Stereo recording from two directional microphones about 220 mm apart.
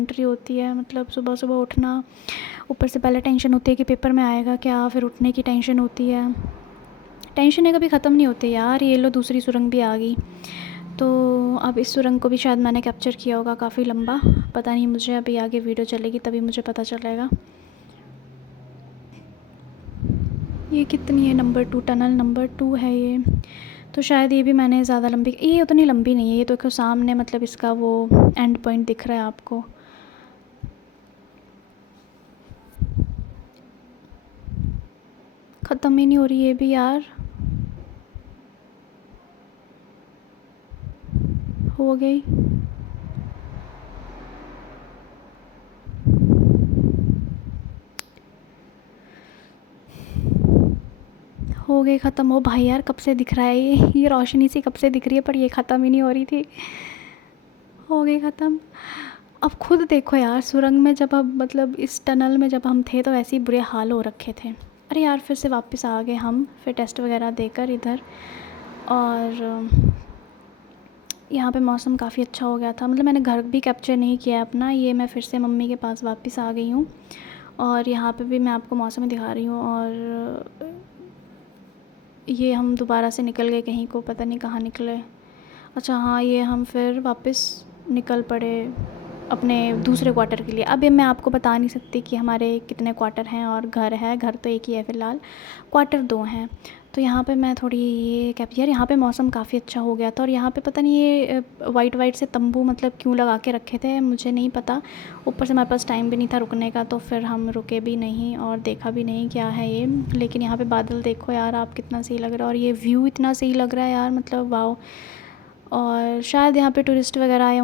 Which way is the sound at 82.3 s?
40° left (ahead or behind).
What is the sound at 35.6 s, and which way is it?
A woman's voice, 45° left (ahead or behind).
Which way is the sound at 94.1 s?
40° left (ahead or behind).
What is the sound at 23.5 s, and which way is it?
A woman's voice, 45° left (ahead or behind).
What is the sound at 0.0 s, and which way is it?
Speech, 40° left (ahead or behind).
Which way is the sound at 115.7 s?
40° left (ahead or behind).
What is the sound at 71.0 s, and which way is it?
A woman's voice, 40° left (ahead or behind).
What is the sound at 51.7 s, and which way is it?
A woman's voice, 45° left (ahead or behind).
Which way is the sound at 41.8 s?
45° left (ahead or behind).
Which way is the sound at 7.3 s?
45° left (ahead or behind).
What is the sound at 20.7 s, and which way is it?
Speech, 40° left (ahead or behind).